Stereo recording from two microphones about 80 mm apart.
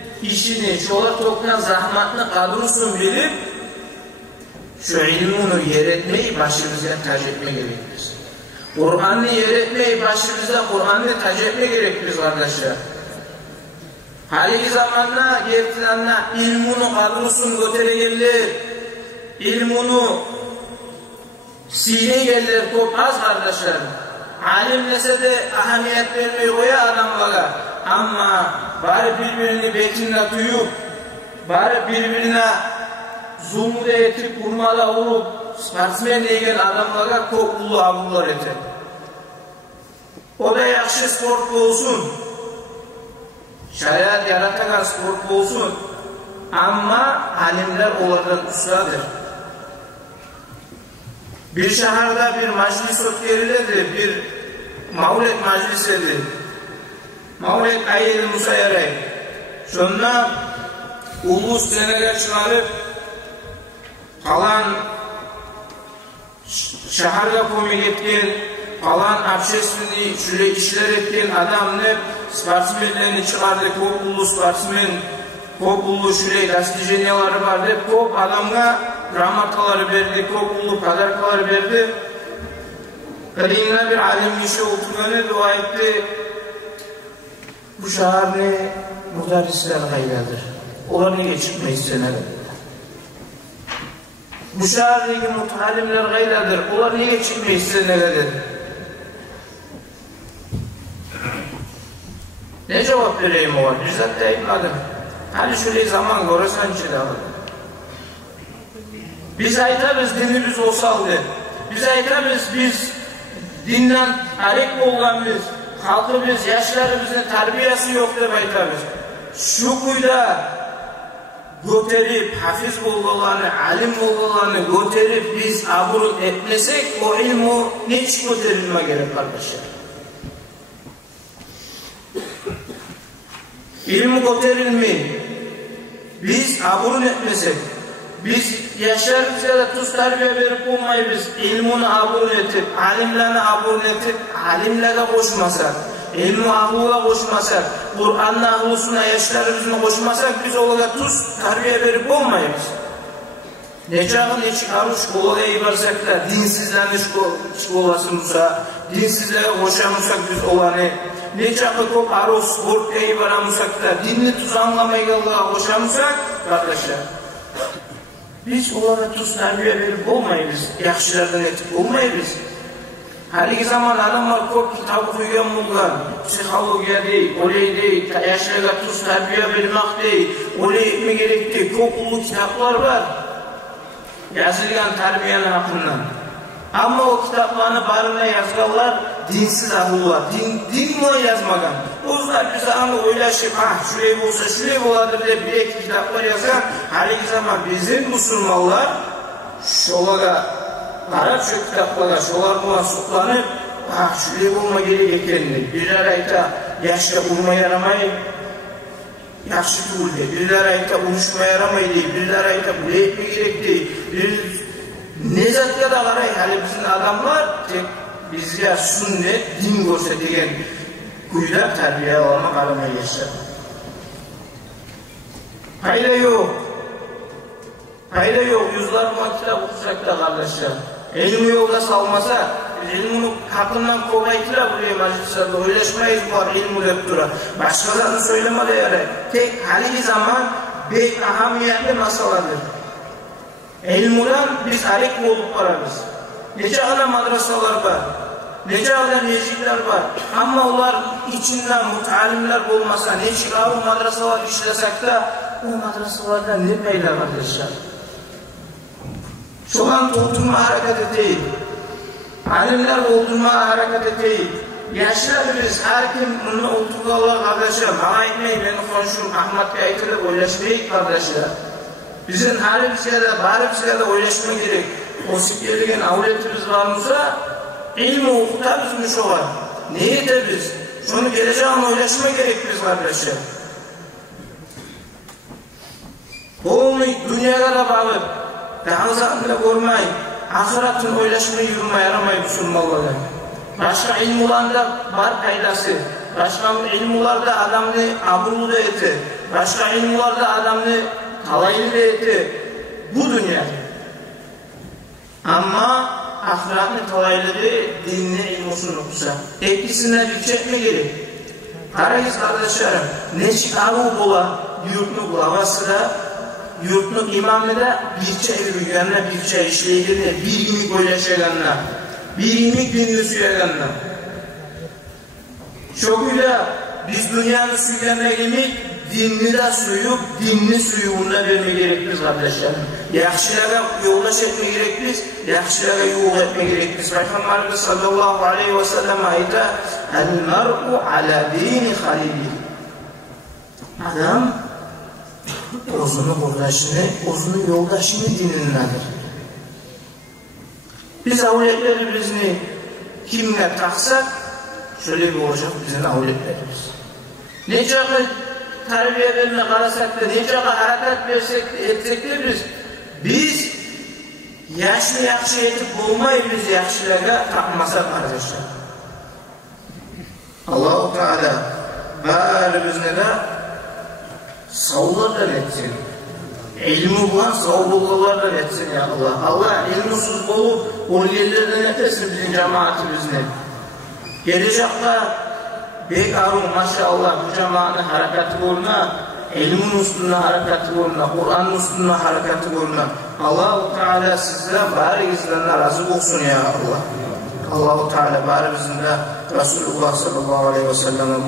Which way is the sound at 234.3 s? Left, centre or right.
Left.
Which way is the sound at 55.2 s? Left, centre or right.
Right.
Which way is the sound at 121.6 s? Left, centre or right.
Left.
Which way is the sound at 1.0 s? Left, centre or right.
Right.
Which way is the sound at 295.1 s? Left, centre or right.
Left.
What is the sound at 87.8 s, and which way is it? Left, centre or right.
A man's voice, left.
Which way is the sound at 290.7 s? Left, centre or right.
Right.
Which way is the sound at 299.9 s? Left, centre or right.
Right.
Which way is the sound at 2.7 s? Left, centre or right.
Right.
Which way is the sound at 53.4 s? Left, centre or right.
Left.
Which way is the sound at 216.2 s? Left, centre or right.
Left.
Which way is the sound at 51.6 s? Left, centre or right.
Left.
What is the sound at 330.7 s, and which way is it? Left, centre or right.
A man's voice, left.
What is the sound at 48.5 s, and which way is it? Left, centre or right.
A man's voice, right.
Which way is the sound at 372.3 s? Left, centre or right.
Left.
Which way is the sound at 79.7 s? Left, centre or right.
Left.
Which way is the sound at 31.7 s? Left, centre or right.
Left.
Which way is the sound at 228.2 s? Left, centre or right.
Left.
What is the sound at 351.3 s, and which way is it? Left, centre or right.
A man's voice, left.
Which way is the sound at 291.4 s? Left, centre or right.
Left.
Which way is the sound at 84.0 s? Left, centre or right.
Left.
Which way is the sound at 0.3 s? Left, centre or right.
Left.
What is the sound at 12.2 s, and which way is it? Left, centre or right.
A man's voice, left.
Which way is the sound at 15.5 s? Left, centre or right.
Right.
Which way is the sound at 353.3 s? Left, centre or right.
Left.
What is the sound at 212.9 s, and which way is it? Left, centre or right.
A man's voice, left.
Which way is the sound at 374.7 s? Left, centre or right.
Left.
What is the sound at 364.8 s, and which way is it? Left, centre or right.
A man's voice, left.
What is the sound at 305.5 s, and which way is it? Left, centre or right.
A man's voice, left.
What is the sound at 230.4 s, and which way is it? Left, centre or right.
A man's voice, left.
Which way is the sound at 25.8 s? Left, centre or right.
Left.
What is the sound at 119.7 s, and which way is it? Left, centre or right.
A man's voice, left.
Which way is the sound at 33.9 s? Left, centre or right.
Left.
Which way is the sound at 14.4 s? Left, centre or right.
Left.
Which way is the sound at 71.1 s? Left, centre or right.
Left.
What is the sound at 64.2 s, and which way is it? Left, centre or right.
A man's voice, left.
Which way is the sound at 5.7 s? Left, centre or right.
Left.